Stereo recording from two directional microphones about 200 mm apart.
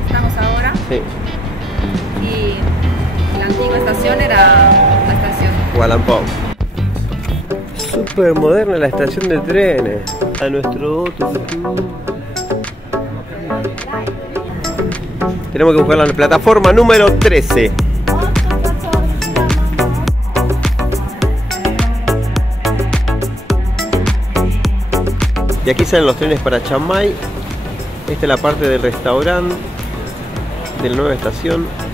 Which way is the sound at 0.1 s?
60° right (ahead or behind).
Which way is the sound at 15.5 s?
Centre (ahead or behind).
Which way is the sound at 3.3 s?
55° right (ahead or behind).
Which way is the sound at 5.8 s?
Centre (ahead or behind).